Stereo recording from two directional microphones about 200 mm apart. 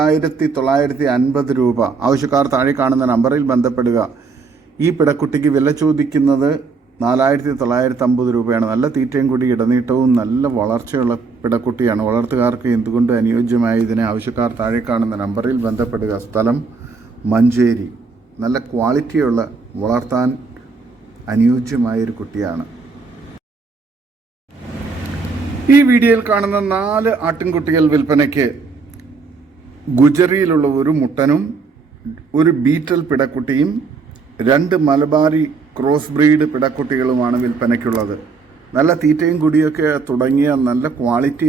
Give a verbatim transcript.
ആയിരത്തി തൊള്ളായിരത്തി അൻപത് രൂപ. ആവശ്യക്കാർ താഴെ കാണുന്ന നമ്പറിൽ ബന്ധപ്പെടുക. ഈ പിടക്കുട്ടിക്ക് വില ചോദിക്കുന്നത് നാലായിരത്തി തൊള്ളായിരത്തി അമ്പത് രൂപയാണ്. നല്ല തീറ്റയും കൂടി ഇടനീട്ടവും നല്ല വളർച്ചയുള്ള പിടക്കുട്ടിയാണ്. വളർത്തുകാർക്ക് എന്തുകൊണ്ട് അനുയോജ്യമായ ഇതിനെ ആവശ്യക്കാർ താഴെ കാണുന്ന നമ്പറിൽ ബന്ധപ്പെടുക. സ്ഥലം മഞ്ചേരി. നല്ല ക്വാളിറ്റിയുള്ള വളർത്താൻ അനുയോജ്യമായൊരു കുട്ടിയാണ്. ഈ വീഡിയോയിൽ കാണുന്ന നാല് ആട്ടിൻകുട്ടികൾ വിൽപ്പനയ്ക്ക്. ഗുജറിയിലുള്ള ഒരു മുട്ടനും ഒരു ബീറ്റൽ പിടക്കുട്ടിയും രണ്ട് മലബാരി ക്രോസ് ബ്രീഡ് പിടക്കുട്ടികളുമാണ് വിൽപ്പനയ്ക്കുള്ളത്. നല്ല തീറ്റയും കുടിയൊക്കെ തുടങ്ങിയ നല്ല ക്വാളിറ്റി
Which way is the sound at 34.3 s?
25° right (ahead or behind).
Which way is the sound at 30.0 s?
15° right (ahead or behind).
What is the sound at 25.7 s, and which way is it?
A man's voice, 10° right (ahead or behind).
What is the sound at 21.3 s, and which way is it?
A man's voice, 15° right (ahead or behind).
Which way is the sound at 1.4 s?
10° right (ahead or behind).